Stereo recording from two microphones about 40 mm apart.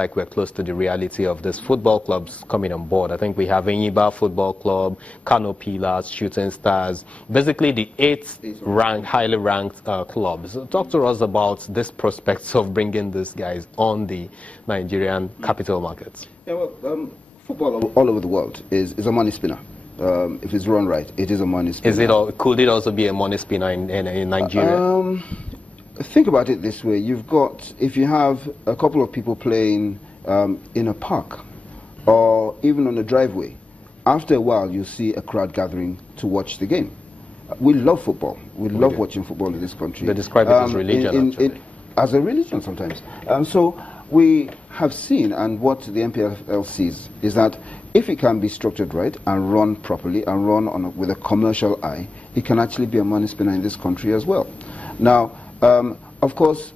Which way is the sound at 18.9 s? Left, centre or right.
Left.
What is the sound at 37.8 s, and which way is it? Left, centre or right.
Speech, left.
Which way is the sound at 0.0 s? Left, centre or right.
Left.